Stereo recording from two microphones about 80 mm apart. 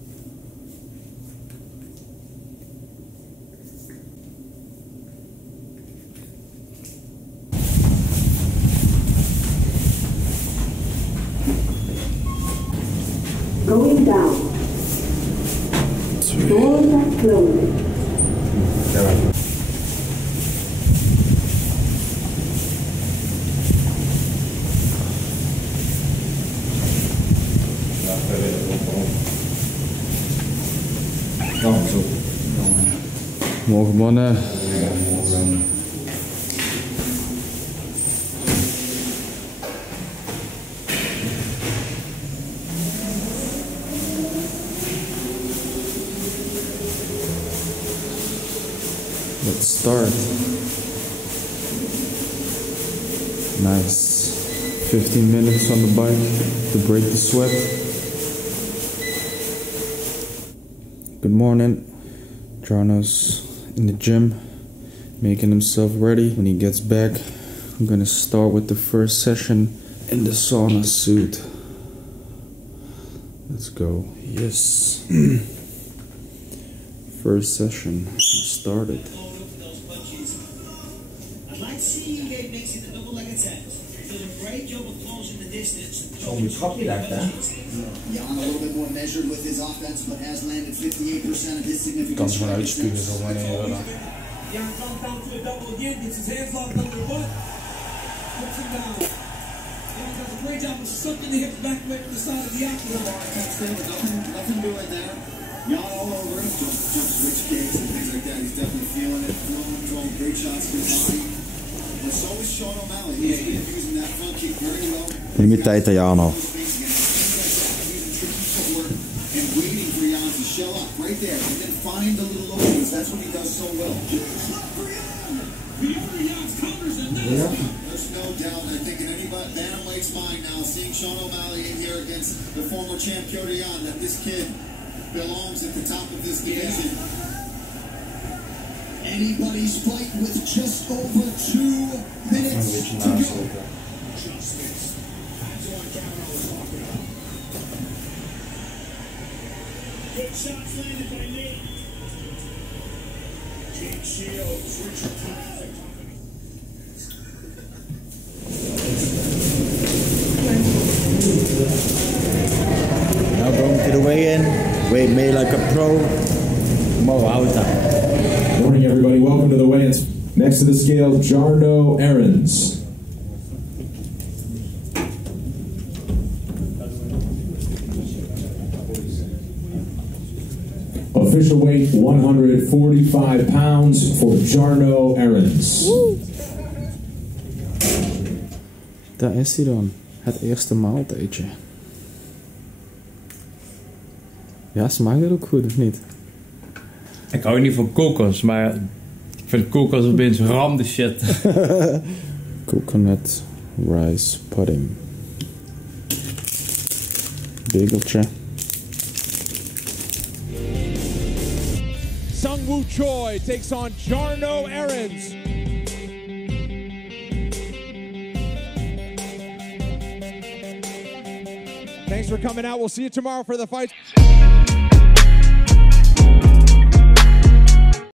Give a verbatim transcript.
Going down. Sweet. Doors are closing. Yeah. 먹으면은 let's start. Nice. fifteen minutes on the bike to break the sweat. Good morning. Jono's in the gym, making himself ready. When he gets back, I'm gonna start with the first session in the sauna suit. Let's go. Yes. First session started. I'd like to see you get next in the double-legged set. Did a great job of closing the distance. Oh, you copy like that? Jan a little bit more measured with his offense, but has landed fifty-eight percent of his significant strikes. Jan comes down to a double again, gets his hands locked under the butt, puts him down. Jan does a great job of sucking the hips back away from the side of the octagon. Nothing, nothing doing there. Jan all over him, jumps, jumps rich kicks and things like that. He's definitely feeling it, throwing, throwing great shots to his body. But so is Sean O'Malley. He's yeah, using that front kick very well. Imiteiten Jan al. Shell up right there and then find the little openings. That's what he does so well. Yeah. There's no doubt. I think in any bantamweight's mind now, seeing Sean O'Malley in here against the former champ Petr Yan, that this kid belongs at the top of this division. Yeah. Anybody's fight with just over two minutes to go. Good shots landed by Nate. Jake Shields, Richard Thompson. Now going to the weigh-in. Weigh me like a pro. Mo out. Morning, everybody. Welcome to the weigh-ins. Next to the scale, Jarno Ahrens. Official weight one hundred forty-five pounds for Jarno Ahrens. Daar is hij dan, het eerste maaltijdje. Ja, smaakt het ook goed of niet? Ik hou niet van kokos, maar ik vind kokos opeens ram de shit. Coconut rice pudding. Bageltje. Sungwoo Choi takes on Jarno Ahrens. Thanks for coming out. We'll see you tomorrow for the fight.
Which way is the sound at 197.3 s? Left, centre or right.
Centre.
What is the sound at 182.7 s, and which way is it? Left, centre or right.
A man's voice, left.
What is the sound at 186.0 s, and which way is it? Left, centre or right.
A man's voice, centre.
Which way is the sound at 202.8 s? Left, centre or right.
Centre.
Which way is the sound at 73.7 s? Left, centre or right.
Centre.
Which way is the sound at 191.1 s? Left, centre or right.
Centre.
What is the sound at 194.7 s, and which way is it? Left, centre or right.
Speech, centre.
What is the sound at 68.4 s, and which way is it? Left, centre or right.
Speech, centre.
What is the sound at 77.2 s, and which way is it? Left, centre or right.
Speech, centre.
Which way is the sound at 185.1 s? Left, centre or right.
Left.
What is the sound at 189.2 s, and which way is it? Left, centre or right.
A man's voice, centre.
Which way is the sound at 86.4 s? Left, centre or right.
Centre.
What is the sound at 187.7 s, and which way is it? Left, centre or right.
Mechanisms, centre.